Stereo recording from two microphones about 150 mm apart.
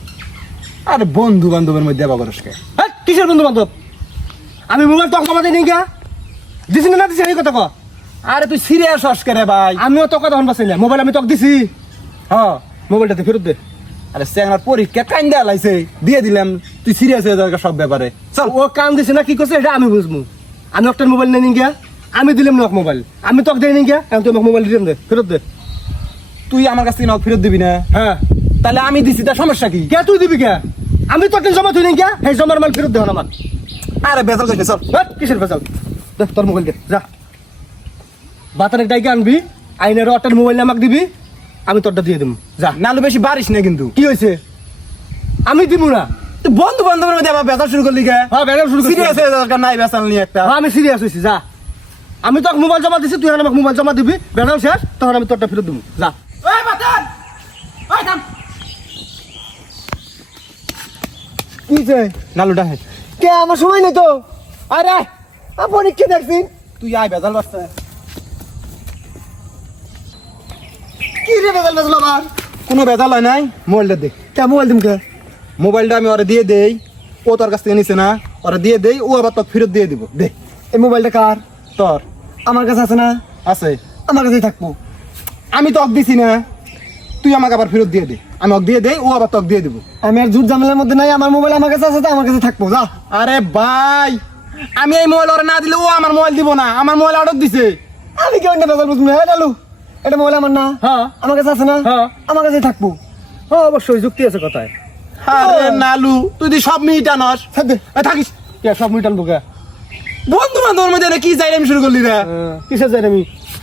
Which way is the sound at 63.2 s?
Centre (ahead or behind).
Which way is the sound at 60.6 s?
Centre (ahead or behind).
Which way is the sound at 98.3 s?
45° right (ahead or behind).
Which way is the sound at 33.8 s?
15° right (ahead or behind).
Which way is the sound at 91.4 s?
45° right (ahead or behind).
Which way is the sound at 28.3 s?
10° right (ahead or behind).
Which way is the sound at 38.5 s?
Centre (ahead or behind).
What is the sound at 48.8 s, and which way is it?
A man's voice, 10° right (ahead or behind).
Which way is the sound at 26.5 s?
10° right (ahead or behind).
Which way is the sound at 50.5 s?
5° left (ahead or behind).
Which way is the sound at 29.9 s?
Centre (ahead or behind).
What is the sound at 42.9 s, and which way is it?
A man's voice, 10° right (ahead or behind).